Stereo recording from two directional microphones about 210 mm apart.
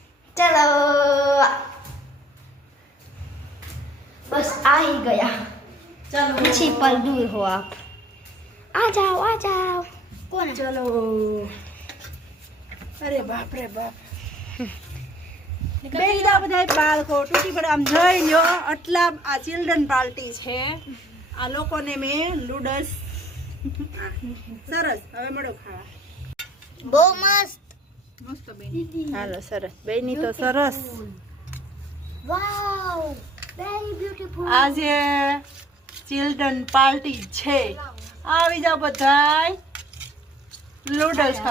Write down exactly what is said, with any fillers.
ચલો બસ આવી ગયા. ચલો પ્રિન્સિપલ દૂર હો આપ. આ જાઓ આ જાઓ. કોણ? ચલો. અરે બાપ રે બાપ. બેટા બધા બાળકો તૂટી પડે આમ જોઈ લ્યો. આટલા આ ચિલ્ડ્રન પાર્ટી છે. આ લોકોને મેં નૂડલ્સ સરસ. હવે મળો ખાવા. બહુ મસ્ત મસ્ત બેની. હાલો સરસ બેની તો સરસ. Wow very beautiful. આજે ચિલ્ડ્રન પાર્ટી છે. આવી જાવ બધાય નૂડલ્સ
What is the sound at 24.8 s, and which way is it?
Speech, 55° right (ahead or behind).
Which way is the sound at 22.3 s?
35° right (ahead or behind).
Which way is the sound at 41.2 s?
5° left (ahead or behind).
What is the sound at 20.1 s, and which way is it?
A woman's voice, 15° left (ahead or behind).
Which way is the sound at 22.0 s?
15° right (ahead or behind).